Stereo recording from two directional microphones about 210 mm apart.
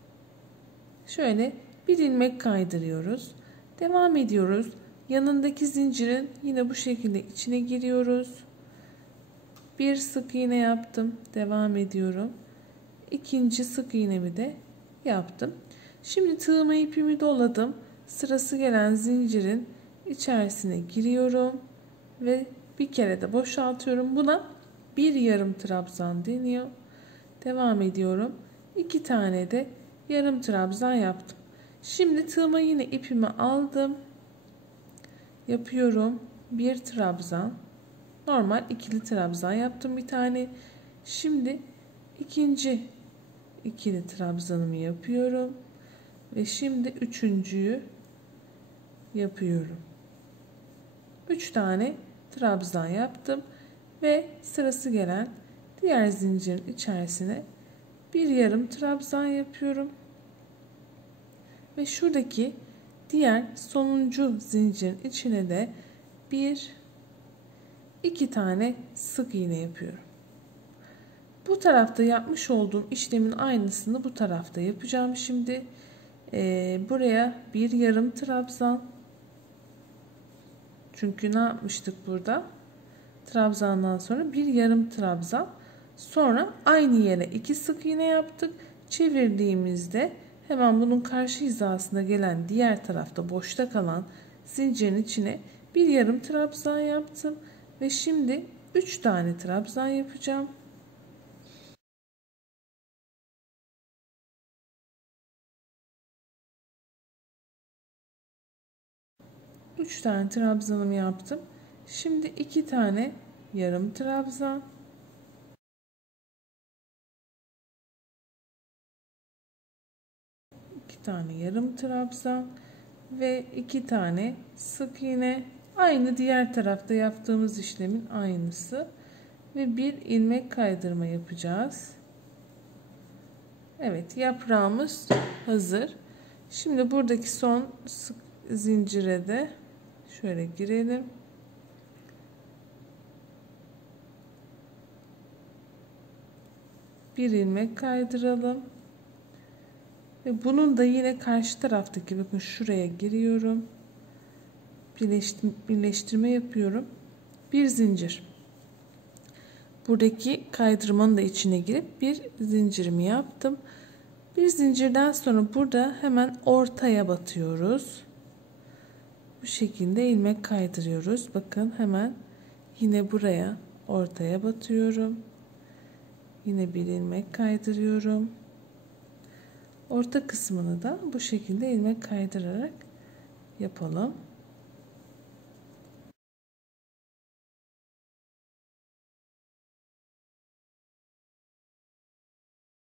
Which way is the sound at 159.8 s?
55° right (ahead or behind).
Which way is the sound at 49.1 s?
50° right (ahead or behind).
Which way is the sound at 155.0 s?
55° right (ahead or behind).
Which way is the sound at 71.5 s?
55° right (ahead or behind).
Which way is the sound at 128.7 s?
50° right (ahead or behind).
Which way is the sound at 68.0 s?
55° right (ahead or behind).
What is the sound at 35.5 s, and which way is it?
A woman's voice, 50° right (ahead or behind).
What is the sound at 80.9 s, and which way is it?
A woman's voice, 50° right (ahead or behind).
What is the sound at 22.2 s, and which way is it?
A woman's voice, 55° right (ahead or behind).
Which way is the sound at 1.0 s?
50° right (ahead or behind).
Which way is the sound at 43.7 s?
50° right (ahead or behind).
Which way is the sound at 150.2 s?
50° right (ahead or behind).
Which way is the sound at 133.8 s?
50° right (ahead or behind).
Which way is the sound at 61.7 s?
55° right (ahead or behind).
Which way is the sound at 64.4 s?
55° right (ahead or behind).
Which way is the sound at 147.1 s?
55° right (ahead or behind).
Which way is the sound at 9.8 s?
55° right (ahead or behind).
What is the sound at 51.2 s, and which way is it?
A woman's voice, 50° right (ahead or behind).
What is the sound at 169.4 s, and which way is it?
A woman's voice, 55° right (ahead or behind).